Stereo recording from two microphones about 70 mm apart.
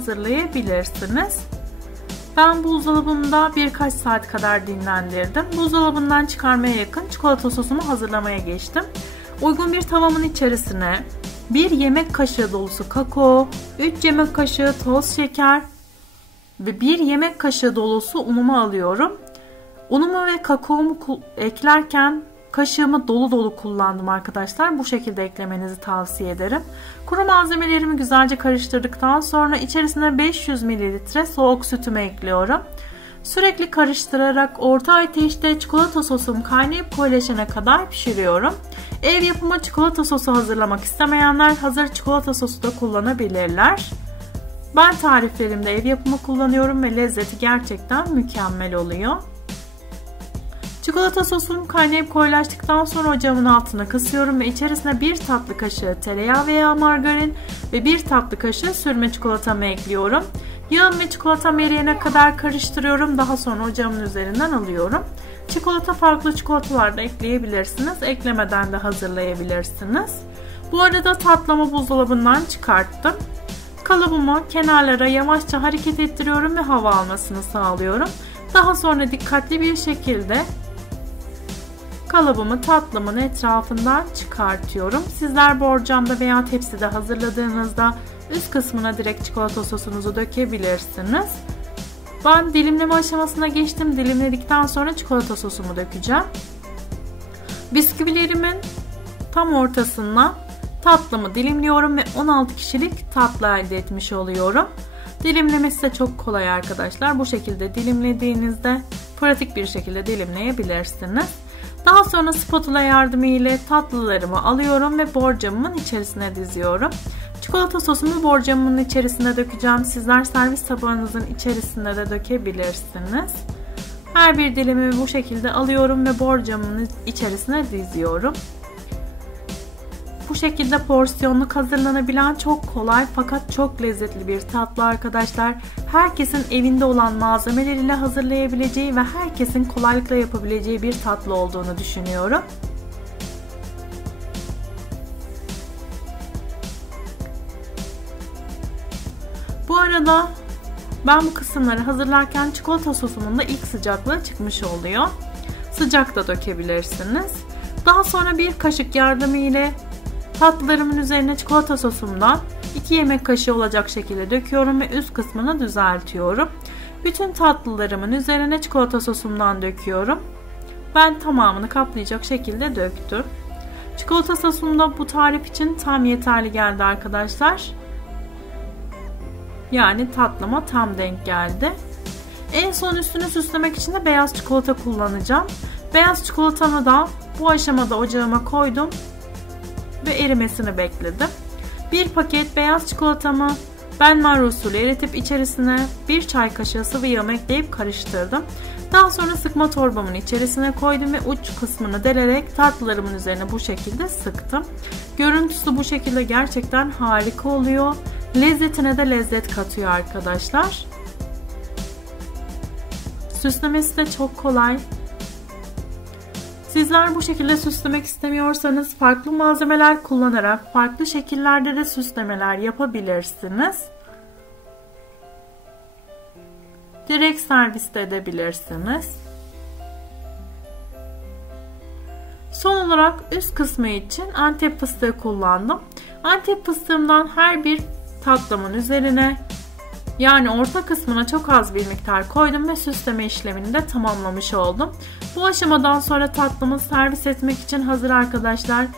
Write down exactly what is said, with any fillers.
hazırlayabilirsiniz. Ben buzdolabımda birkaç saat kadar dinlendirdim. Buzdolabından çıkarmaya yakın çikolata sosumu hazırlamaya geçtim. Uygun bir tavamın içerisine bir yemek kaşığı dolusu kakao, üç yemek kaşığı toz şeker ve bir yemek kaşığı dolusu unumu alıyorum. Unumu ve kakaomu eklerken kaşığımı dolu dolu kullandım arkadaşlar. Bu şekilde eklemenizi tavsiye ederim. Kuru malzemelerimi güzelce karıştırdıktan sonra içerisine beş yüz mililitre soğuk sütümü ekliyorum. Sürekli karıştırarak orta ateşte çikolata sosum kaynayıp koyulaşana kadar pişiriyorum. Ev yapımı çikolata sosu hazırlamak istemeyenler hazır çikolata sosu da kullanabilirler. Ben tariflerimde ev yapımı kullanıyorum ve lezzeti gerçekten mükemmel oluyor. Çikolata sosum kaynayıp koyulaştıktan sonra ocağımın altını kısıyorum ve içerisine bir tatlı kaşığı tereyağı veya margarin ve bir tatlı kaşığı sürme çikolatamı ekliyorum. Yağım ve çikolatam eriyene kadar karıştırıyorum. Daha sonra ocağımın üzerinden alıyorum. Çikolata farklı çikolatalar da ekleyebilirsiniz. Eklemeden de hazırlayabilirsiniz. Bu arada tatlımı buzdolabından çıkarttım. Kalıbımı kenarlara yavaşça hareket ettiriyorum ve hava almasını sağlıyorum. Daha sonra dikkatli bir şekilde kalıbımı tatlımın etrafından çıkartıyorum. Sizler borcamda veya tepside hazırladığınızda üst kısmına direkt çikolata sosunuzu dökebilirsiniz. Ben dilimleme aşamasına geçtim. Dilimledikten sonra çikolata sosumu dökeceğim. Bisküvilerimin tam ortasına tatlımı dilimliyorum ve on altı kişilik tatlı elde etmiş oluyorum. Dilimlemesi de çok kolay arkadaşlar. Bu şekilde dilimlediğinizde pratik bir şekilde dilimleyebilirsiniz. Daha sonra spatula yardımıyla tatlılarımı alıyorum ve borcamımın içerisine diziyorum. Çikolata sosumu borcamımın içerisine dökeceğim. Sizler servis tabağınızın içerisine de dökebilirsiniz. Her bir dilimi bu şekilde alıyorum ve borcamımın içerisine diziyorum. Bu şekilde porsiyonluk hazırlanabilen çok kolay fakat çok lezzetli bir tatlı arkadaşlar. Herkesin evinde olan malzemeleriyle hazırlayabileceği ve herkesin kolaylıkla yapabileceği bir tatlı olduğunu düşünüyorum. Bu arada ben bu kısımları hazırlarken çikolata sosumun da ilk sıcaklığı çıkmış oluyor. Sıcak da dökebilirsiniz. Daha sonra bir kaşık yardımı ile tatlılarımın üzerine çikolata sosumdan iki yemek kaşığı olacak şekilde döküyorum ve üst kısmını düzeltiyorum. Bütün tatlılarımın üzerine çikolata sosumdan döküyorum. Ben tamamını kaplayacak şekilde döktüm. Çikolata sosum da bu tarif için tam yeterli geldi arkadaşlar. Yani tatlıma tam denk geldi. En son üstünü süslemek için de beyaz çikolata kullanacağım. Beyaz çikolatamı da bu aşamada ocağıma koydum ve erimesini bekledim. Bir paket beyaz çikolatamı benmari usulü eritip içerisine bir çay kaşığı sıvı yağ ekleyip karıştırdım. Daha sonra sıkma torbamın içerisine koydum ve uç kısmını delerek tatlılarımın üzerine bu şekilde sıktım. Görüntüsü bu şekilde gerçekten harika oluyor. Lezzetine de lezzet katıyor arkadaşlar. Süslemesi de çok kolay. Sizler bu şekilde süslemek istemiyorsanız farklı malzemeler kullanarak farklı şekillerde de süslemeler yapabilirsiniz. Direkt servis de edebilirsiniz. Son olarak üst kısmı için Antep fıstığı kullandım. Antep fıstığımdan her bir tatlımın üzerine, yani orta kısmına çok az bir miktar koydum ve süsleme işlemini de tamamlamış oldum. Bu aşamadan sonra tatlımı servis etmek için hazır arkadaşlar.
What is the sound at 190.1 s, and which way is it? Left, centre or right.
A woman's voice, left.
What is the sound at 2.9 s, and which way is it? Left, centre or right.
A woman's voice, left.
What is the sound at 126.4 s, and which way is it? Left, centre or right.
Speech, left.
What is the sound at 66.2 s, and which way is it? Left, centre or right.
A woman's voice, left.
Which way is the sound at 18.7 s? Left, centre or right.
Left.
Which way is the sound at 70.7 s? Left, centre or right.
Left.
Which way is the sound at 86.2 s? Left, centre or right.
Left.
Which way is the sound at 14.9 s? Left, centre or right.
Left.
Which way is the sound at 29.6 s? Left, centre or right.
Left.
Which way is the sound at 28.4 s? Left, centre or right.
Left.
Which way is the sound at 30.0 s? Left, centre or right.
Left.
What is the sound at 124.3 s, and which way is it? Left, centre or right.
A woman's voice, left.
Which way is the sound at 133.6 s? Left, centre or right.
Left.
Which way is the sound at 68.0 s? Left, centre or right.
Left.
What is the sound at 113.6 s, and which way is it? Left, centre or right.
Speech, left.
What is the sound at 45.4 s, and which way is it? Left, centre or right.
A woman's voice, left.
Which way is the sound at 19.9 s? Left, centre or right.
Left.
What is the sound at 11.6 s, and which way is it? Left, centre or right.
A woman's voice, left.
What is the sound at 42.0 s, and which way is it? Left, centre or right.
A woman's voice, left.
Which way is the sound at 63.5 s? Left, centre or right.
Left.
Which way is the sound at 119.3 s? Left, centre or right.
Left.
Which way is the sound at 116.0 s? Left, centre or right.
Left.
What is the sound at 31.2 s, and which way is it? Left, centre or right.
Speech, left.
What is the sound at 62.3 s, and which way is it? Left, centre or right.
A woman's voice, left.